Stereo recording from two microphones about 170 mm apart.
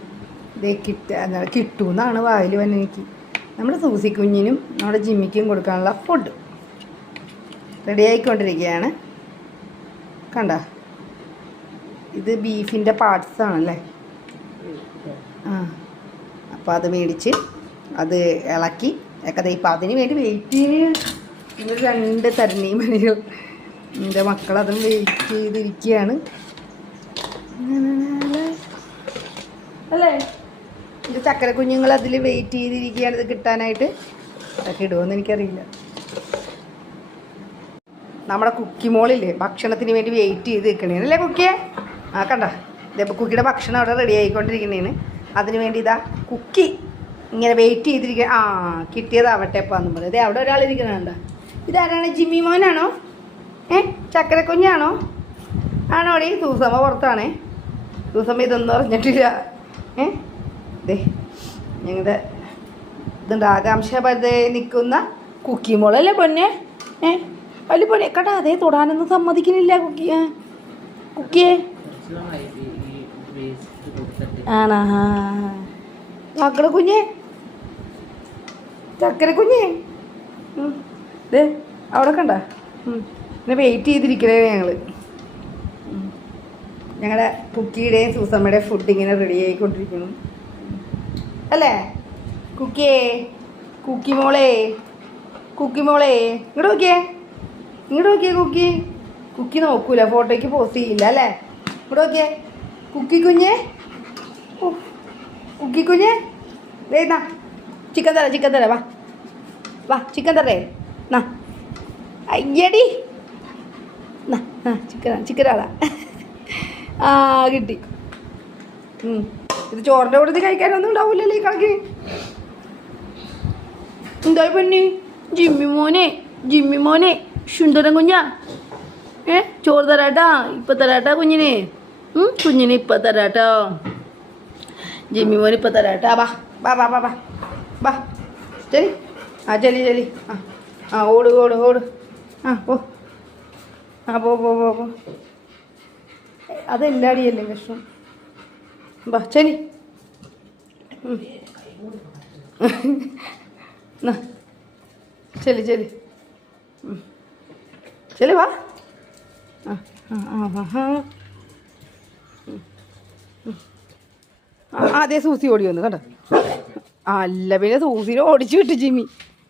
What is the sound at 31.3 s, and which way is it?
Speech, 20° left (ahead or behind).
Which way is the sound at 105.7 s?
15° left (ahead or behind).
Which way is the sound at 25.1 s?
20° left (ahead or behind).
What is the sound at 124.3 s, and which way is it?
A woman's voice, 10° right (ahead or behind).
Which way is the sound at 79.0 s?
15° left (ahead or behind).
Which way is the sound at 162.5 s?
5° right (ahead or behind).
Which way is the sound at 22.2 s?
15° left (ahead or behind).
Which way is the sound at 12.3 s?
15° left (ahead or behind).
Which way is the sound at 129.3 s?
10° right (ahead or behind).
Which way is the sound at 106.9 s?
15° left (ahead or behind).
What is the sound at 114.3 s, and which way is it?
A woman's voice, centre (ahead or behind).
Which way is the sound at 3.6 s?
15° left (ahead or behind).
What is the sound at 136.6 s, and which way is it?
A woman's voice, 5° left (ahead or behind).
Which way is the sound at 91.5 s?
15° left (ahead or behind).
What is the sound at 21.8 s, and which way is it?
A woman's voice, 30° left (ahead or behind).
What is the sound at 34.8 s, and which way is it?
Speech, 10° left (ahead or behind).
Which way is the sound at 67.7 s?
5° right (ahead or behind).